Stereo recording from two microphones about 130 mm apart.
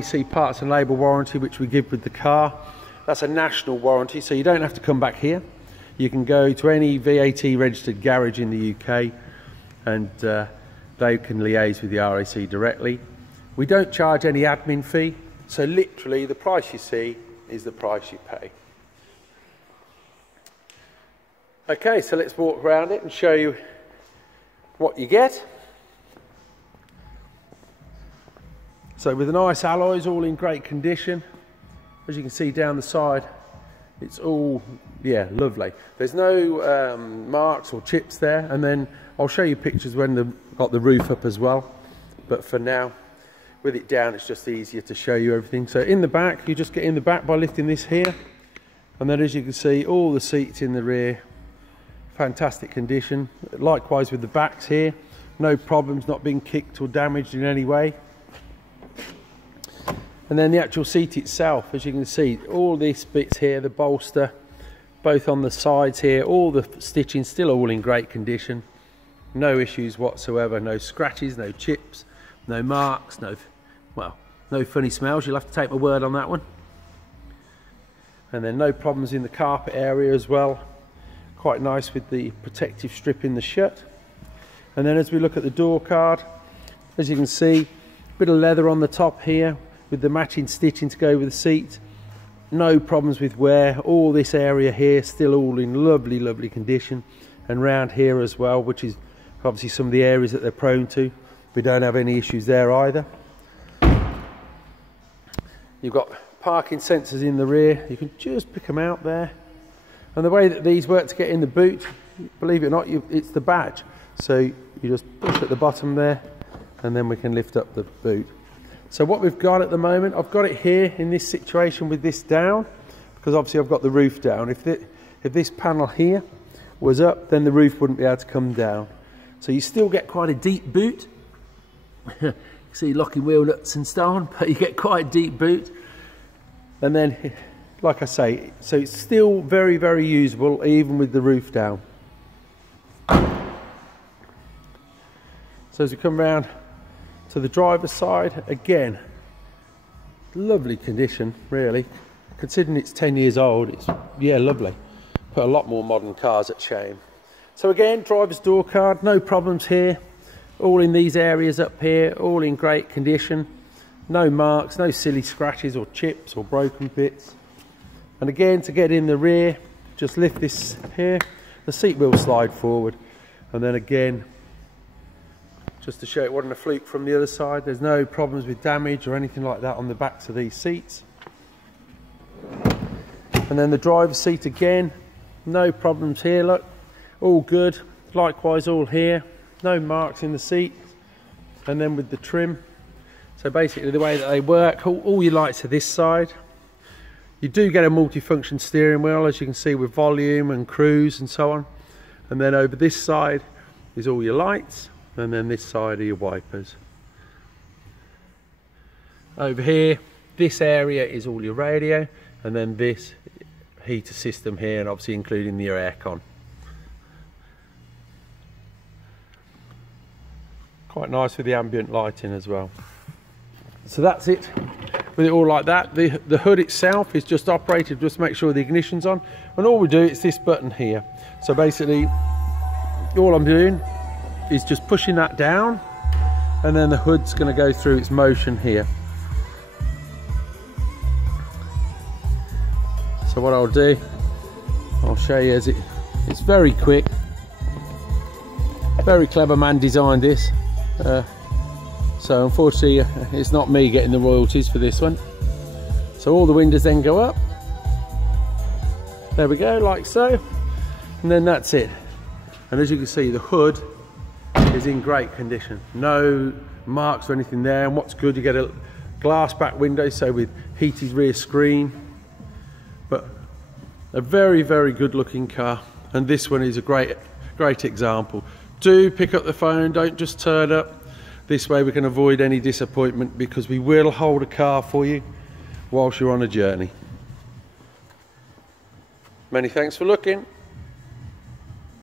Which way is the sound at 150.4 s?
25° left (ahead or behind).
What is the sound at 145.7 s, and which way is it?
Speech, 20° left (ahead or behind).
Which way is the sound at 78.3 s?
10° left (ahead or behind).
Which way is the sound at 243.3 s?
30° left (ahead or behind).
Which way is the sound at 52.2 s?
10° left (ahead or behind).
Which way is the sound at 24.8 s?
20° left (ahead or behind).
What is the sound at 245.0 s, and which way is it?
Speech, 25° left (ahead or behind).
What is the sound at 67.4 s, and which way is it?
A man's voice, 5° left (ahead or behind).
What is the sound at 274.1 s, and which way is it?
Speech, 10° left (ahead or behind).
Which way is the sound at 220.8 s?
5° right (ahead or behind).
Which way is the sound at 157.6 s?
15° left (ahead or behind).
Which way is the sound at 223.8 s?
20° right (ahead or behind).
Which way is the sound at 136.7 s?
20° left (ahead or behind).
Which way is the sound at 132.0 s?
15° left (ahead or behind).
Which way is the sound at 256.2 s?
25° left (ahead or behind).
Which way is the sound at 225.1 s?
Centre (ahead or behind).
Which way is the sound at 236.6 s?
30° left (ahead or behind).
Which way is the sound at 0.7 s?
15° left (ahead or behind).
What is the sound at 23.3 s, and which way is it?
Speech, 15° left (ahead or behind).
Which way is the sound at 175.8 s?
10° left (ahead or behind).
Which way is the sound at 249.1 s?
30° left (ahead or behind).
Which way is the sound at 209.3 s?
5° right (ahead or behind).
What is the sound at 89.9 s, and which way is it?
A man's voice, 20° left (ahead or behind).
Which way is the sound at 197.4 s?
5° right (ahead or behind).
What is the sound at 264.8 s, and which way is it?
Speech, 15° left (ahead or behind).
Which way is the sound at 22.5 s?
5° left (ahead or behind).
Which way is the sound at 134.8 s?
15° left (ahead or behind).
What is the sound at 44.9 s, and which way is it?
Speech, 15° left (ahead or behind).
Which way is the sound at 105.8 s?
20° left (ahead or behind).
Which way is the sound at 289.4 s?
Centre (ahead or behind).